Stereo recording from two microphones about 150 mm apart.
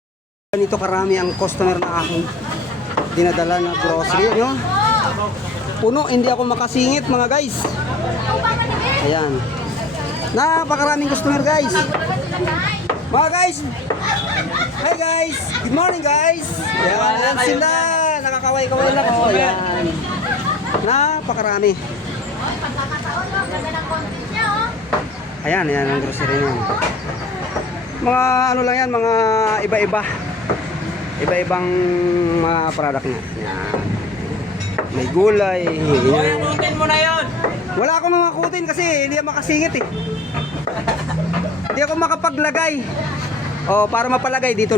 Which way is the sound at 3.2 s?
25° left (ahead or behind).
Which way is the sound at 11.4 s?
25° left (ahead or behind).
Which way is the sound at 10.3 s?
20° left (ahead or behind).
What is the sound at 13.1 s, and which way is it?
Speech, 40° left (ahead or behind).